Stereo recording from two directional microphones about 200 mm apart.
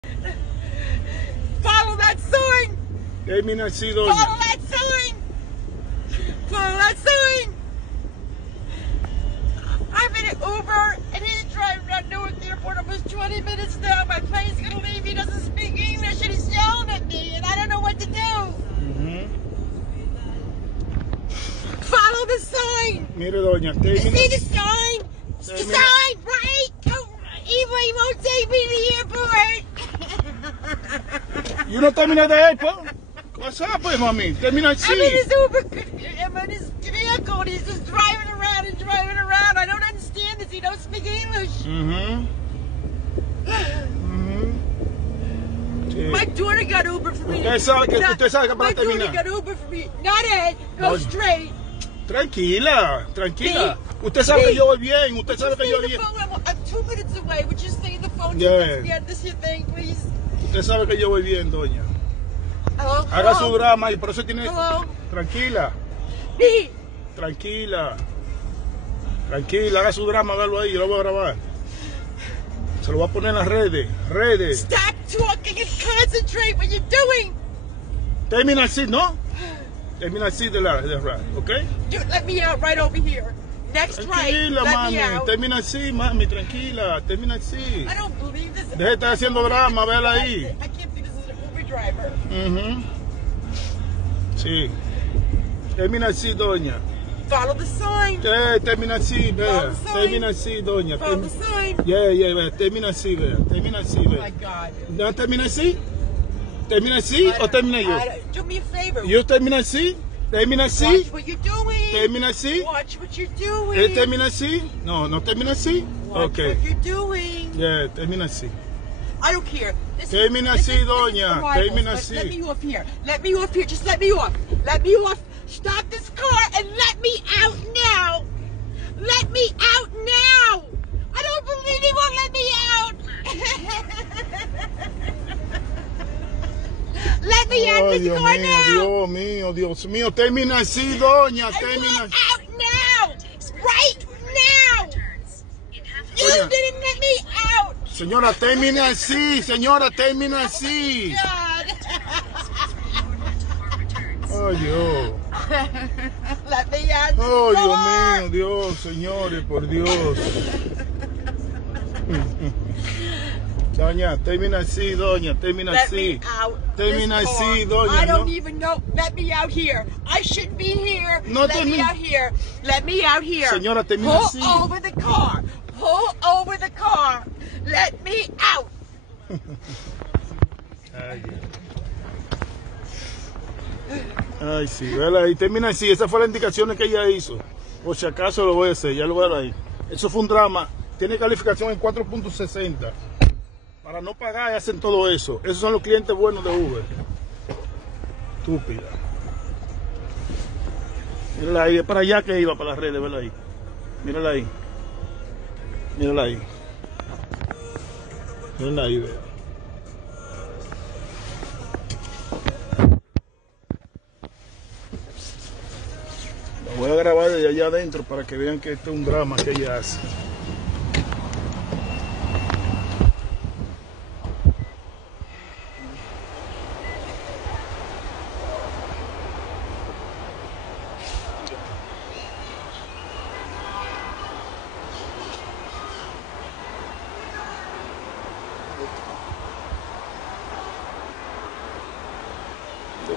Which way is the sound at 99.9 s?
20° left (ahead or behind).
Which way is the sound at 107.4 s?
5° right (ahead or behind).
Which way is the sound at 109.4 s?
25° left (ahead or behind).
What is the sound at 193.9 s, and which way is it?
Speech, 15° left (ahead or behind).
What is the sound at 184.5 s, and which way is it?
Speech, 20° left (ahead or behind).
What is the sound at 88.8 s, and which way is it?
A man's voice, 25° left (ahead or behind).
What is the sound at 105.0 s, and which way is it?
A man's voice, 25° left (ahead or behind).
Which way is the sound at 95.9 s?
20° left (ahead or behind).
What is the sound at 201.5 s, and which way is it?
A man's voice, 10° left (ahead or behind).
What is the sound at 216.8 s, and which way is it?
Speech, 5° left (ahead or behind).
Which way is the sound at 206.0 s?
5° left (ahead or behind).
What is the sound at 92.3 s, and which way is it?
A man's voice, 30° left (ahead or behind).